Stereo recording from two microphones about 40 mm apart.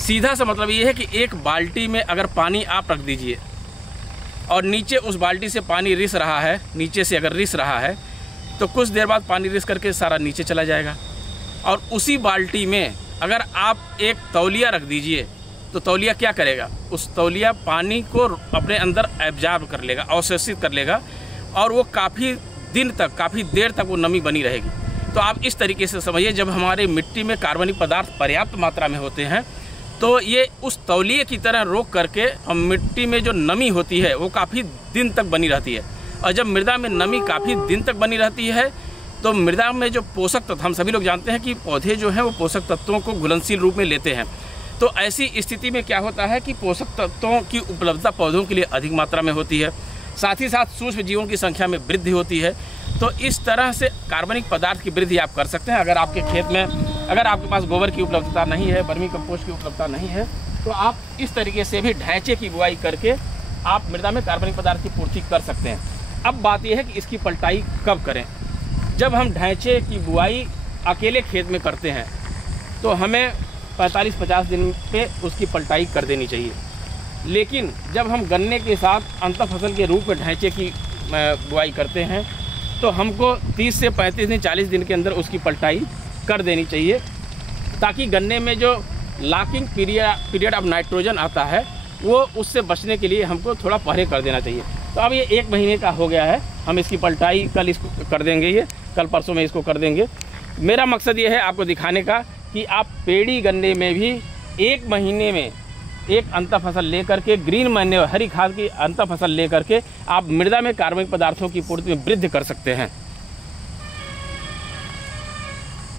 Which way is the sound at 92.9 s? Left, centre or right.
Right.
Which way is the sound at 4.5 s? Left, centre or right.
Centre.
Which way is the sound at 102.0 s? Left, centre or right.
Centre.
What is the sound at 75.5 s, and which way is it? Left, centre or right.
Speech, centre.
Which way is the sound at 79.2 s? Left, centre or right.
Right.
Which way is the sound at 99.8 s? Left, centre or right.
Right.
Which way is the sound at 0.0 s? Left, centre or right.
Centre.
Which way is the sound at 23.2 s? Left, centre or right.
Centre.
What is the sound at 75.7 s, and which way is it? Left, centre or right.
Speech, right.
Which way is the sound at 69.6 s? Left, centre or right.
Right.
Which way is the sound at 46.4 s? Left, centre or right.
Centre.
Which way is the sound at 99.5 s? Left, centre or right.
Centre.